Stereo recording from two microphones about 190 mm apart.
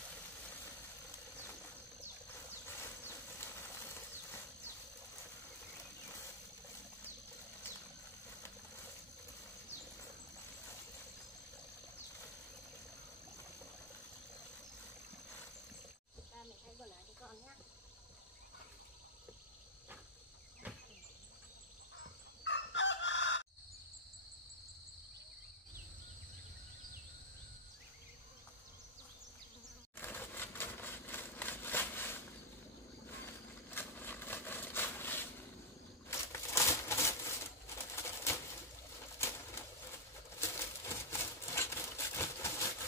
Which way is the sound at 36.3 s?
15° left (ahead or behind).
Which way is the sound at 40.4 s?
15° left (ahead or behind).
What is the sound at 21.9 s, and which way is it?
Chicken, 80° left.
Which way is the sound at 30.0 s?
10° left (ahead or behind).